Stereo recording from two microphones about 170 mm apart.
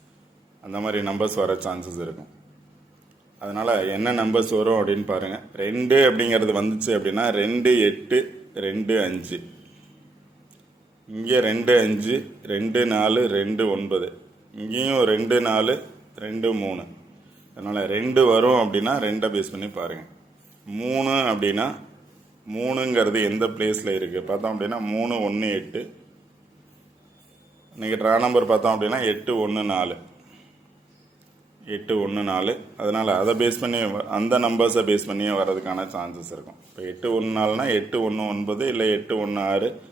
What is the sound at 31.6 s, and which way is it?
A man's voice, 10° right (ahead or behind).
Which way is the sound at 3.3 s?
10° right (ahead or behind).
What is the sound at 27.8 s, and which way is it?
A man's voice, 10° right (ahead or behind).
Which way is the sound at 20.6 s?
5° right (ahead or behind).